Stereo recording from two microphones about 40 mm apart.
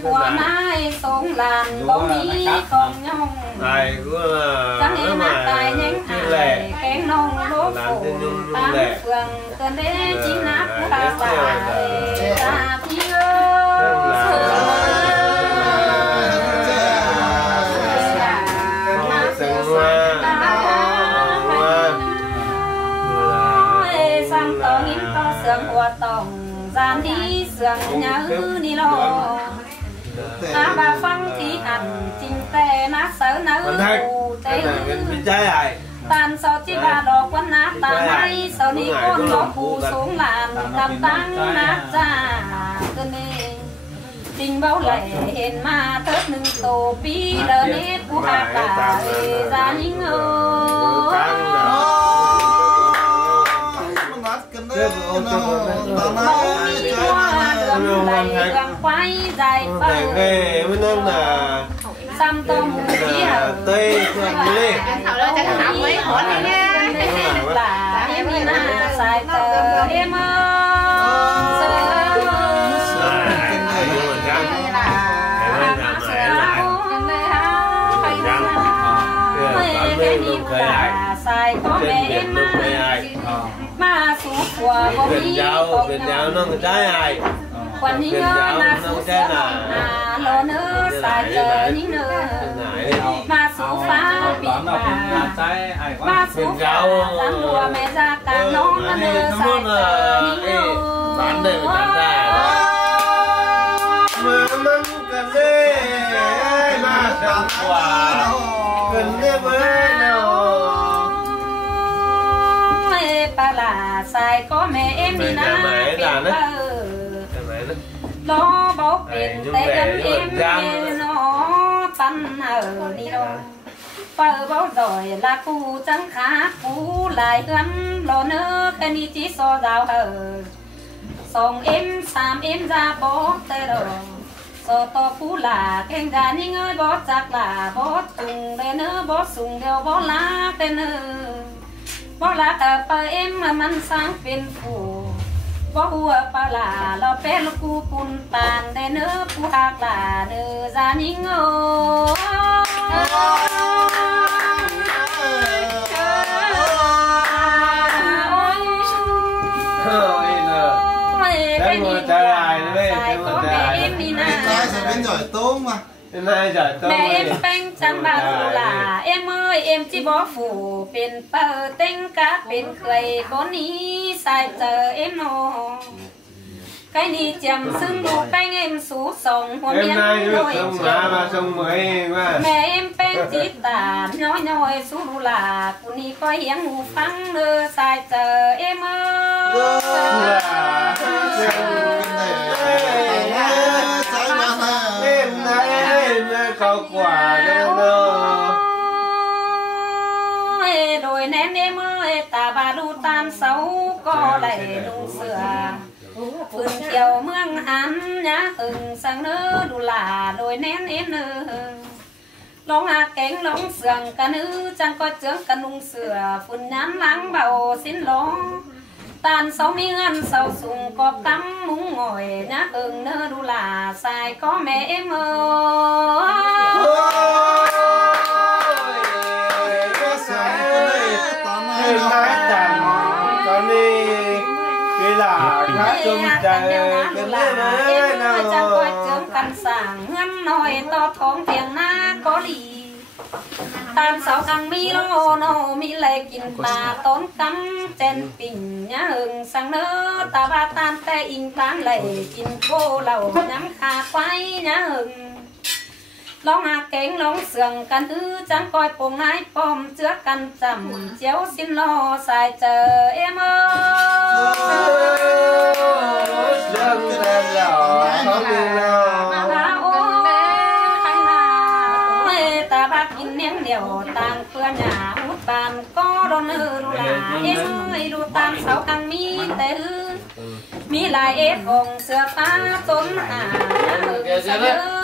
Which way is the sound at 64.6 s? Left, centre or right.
Right.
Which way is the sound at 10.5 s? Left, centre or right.
Centre.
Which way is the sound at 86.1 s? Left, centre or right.
Right.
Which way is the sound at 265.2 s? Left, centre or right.
Centre.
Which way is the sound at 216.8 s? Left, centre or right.
Centre.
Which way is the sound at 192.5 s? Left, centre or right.
Centre.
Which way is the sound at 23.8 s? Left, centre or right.
Centre.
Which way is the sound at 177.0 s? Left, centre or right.
Centre.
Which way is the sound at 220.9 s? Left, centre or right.
Centre.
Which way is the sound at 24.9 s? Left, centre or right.
Centre.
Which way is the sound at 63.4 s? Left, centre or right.
Right.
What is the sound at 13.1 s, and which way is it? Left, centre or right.
Child singing, centre.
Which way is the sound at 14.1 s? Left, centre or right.
Centre.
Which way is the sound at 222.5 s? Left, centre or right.
Centre.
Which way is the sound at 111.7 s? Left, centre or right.
Centre.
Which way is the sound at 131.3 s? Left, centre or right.
Centre.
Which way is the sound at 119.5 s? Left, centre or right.
Centre.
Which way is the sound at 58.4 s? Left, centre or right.
Centre.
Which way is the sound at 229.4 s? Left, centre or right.
Centre.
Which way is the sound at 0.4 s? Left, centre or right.
Centre.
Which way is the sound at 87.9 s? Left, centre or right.
Centre.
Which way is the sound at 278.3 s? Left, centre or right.
Centre.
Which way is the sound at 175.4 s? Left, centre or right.
Right.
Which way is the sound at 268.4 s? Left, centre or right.
Centre.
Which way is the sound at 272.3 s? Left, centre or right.
Centre.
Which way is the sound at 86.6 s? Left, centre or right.
Right.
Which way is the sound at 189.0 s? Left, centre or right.
Right.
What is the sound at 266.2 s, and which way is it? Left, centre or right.
Carnatic music, centre.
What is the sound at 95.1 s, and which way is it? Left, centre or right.
Music, centre.